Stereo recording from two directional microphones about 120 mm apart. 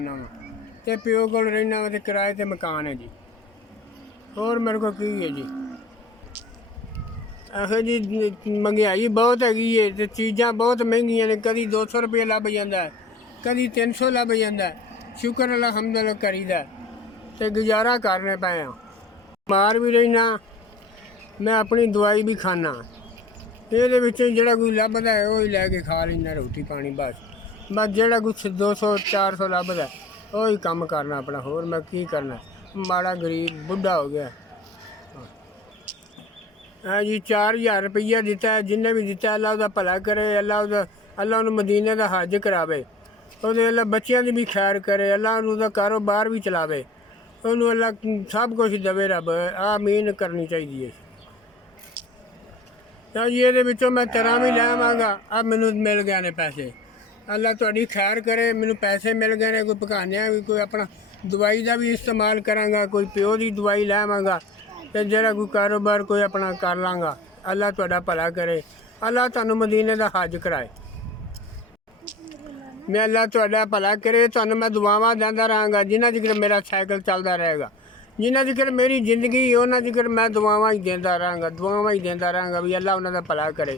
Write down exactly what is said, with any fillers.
ਤੇ ਪਿਓ ਕੋਲ ਰਹਿਣਾ ਤੇ ਕਿਰਾਏ ਤੇ ਮਕਾਨ ਹੈ ਜੀ। ਹੋਰ ਮੇਰੇ ਕੋਲ ਕੀ ਹੈ ਜੀ? ਇਹੋ ਜੀ ਮਹਿੰਗਾਈ ਬਹੁਤ ਹੈਗੀ ਹੈ ਤੇ ਚੀਜ਼ਾਂ ਬਹੁਤ ਮਹਿੰਗੀਆਂ ਨੇ। ਕਦੀ ਦੋ ਸੌ ਰੁਪਏ ਲੱਭ ਜਾਂਦਾ, ਕਦੀ ਤਿੰਨ ਸੌ ਲੱਭ ਜਾਂਦਾ। ਸ਼ੁਕਰ ਅਲਹਮਦੁਲਿਲਾ ਕਰੀਦਾ ਤੇ ਗੁਜ਼ਾਰਾ ਕਰਨੇ ਪਏ ਆ। ਬਿਮਾਰ ਵੀ ਰਹਿਣਾ, ਮੈਂ ਆਪਣੀ ਦਵਾਈ ਵੀ ਖਾਨਾ। ਇਹਦੇ ਵਿੱਚ ਜਿਹੜਾ ਕੋਈ ਲੱਭਦਾ ਹੈ ਉਹ ਹੀ ਲੈ ਕੇ ਖਾ ਲੈਂਦਾ ਰੋਟੀ ਪਾਣੀ। ਬਸ ਬਸ ਜਿਹੜਾ ਕੁਛ ਦੋ ਸੌ ਚਾਰ ਸੌ ਲੱਭਦਾ ਉਹ ਹੀ ਕੰਮ ਕਰਨਾ ਆਪਣਾ। ਹੋਰ ਮੈਂ ਕੀ ਕਰਨਾ? ਮਾੜਾ ਗਰੀਬ ਬੁੱਢਾ ਹੋ ਗਿਆ। ਹਾਂ ਜੀ, ਚਾਰ ਹਜ਼ਾਰ ਰੁਪਈਆ ਦਿੱਤਾ। ਜਿੰਨੇ ਵੀ ਦਿੱਤਾ ਅੱਲਾ ਉਹਦਾ ਭਲਾ ਕਰੇ। ਅੱਲਾ ਉਹਦਾ ਅੱਲਾ ਉਹਨੂੰ ਮਦੀਨੇ ਦਾ ਹੱਜ ਕਰਾਵੇ। ਉਹਦੇ ਅੱਲਾ ਬੱਚਿਆਂ ਦੀ ਵੀ ਖੈਰ ਕਰੇ। ਅੱਲਾ ਉਹਨੂੰ ਉਹਦਾ ਕਾਰੋਬਾਰ ਵੀ ਚਲਾਵੇ। ਉਹਨੂੰ ਅੱਲਾ ਸਭ ਕੁਛ ਦੇਵੇ ਰੱਬ। ਆਮੀਨ ਕਰਨੀ ਚਾਹੀਦੀ ਹੈ। ਤਾਂ ਜੀ ਇਹਦੇ ਵਿੱਚੋਂ ਮੈਂ ਤਰਾਂ ਵੀ ਲੈ ਆਵਾਂਗਾ। ਆ ਮੈਨੂੰ ਮਿਲ ਗਏ ਨੇ ਪੈਸੇ। ਅੱਲਾ ਤੁਹਾਡੀ ਖੈਰ ਕਰੇ। ਮੈਨੂੰ ਪੈਸੇ ਮਿਲ ਗਏ ਨੇ। ਕੋਈ ਪਕਾਨਿਆਂ ਵੀ, ਕੋਈ ਆਪਣਾ ਦਵਾਈ ਦਾ ਵੀ ਇਸਤੇਮਾਲ ਕਰਾਂਗਾ। ਕੋਈ ਪਿਓ ਦੀ ਦਵਾਈ ਲੈ ਆਵਾਂਗਾ ਤੇ ਜਿਹੜਾ ਕੋਈ ਕਾਰੋਬਾਰ ਕੋਈ ਆਪਣਾ ਕਰ ਲਾਂਗਾ। ਅੱਲਾ ਤੁਹਾਡਾ ਭਲਾ ਕਰੇ। ਅੱਲਾ ਤੁਹਾਨੂੰ ਮਦੀਨੇ ਦਾ ਹੱਜ ਕਰਾਏ। ਮੈਂ ਅੱਲਾ ਤੁਹਾਡਾ ਭਲਾ ਕਰੇ। ਤੁਹਾਨੂੰ ਮੈਂ ਦੁਆਵਾਂ ਦਿੰਦਾ ਰਹਾਂਗਾ ਜਿੰਨਾ ਚਿਰ ਮੇਰਾ ਸਾਈਕਲ ਚੱਲਦਾ ਰਹੇਗਾ। ਜਿੰਨਾ ਚਿਰ ਮੇਰੀ ਜ਼ਿੰਦਗੀ ਉਹਨਾਂ ਚਿਰ ਮੈਂ ਦੁਆਵਾਂ ਹੀ ਦਿੰਦਾ ਰਹਾਂਗਾ। ਦੁਆਵਾਂ ਹੀ ਦਿੰਦਾ ਰਹਾਂਗਾ ਵੀ ਅੱਲਾ ਉਹਨਾਂ ਦਾ ਭਲਾ ਕਰੇ।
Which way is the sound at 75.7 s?
75° left (ahead or behind).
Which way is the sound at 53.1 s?
70° left (ahead or behind).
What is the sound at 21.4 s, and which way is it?
Speech, 40° left (ahead or behind).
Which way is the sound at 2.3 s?
70° left (ahead or behind).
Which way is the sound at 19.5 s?
55° left (ahead or behind).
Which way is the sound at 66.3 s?
45° left (ahead or behind).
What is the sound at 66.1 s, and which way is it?
Speech, 60° left (ahead or behind).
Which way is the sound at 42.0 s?
55° left (ahead or behind).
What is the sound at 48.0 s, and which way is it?
Speech, 45° left (ahead or behind).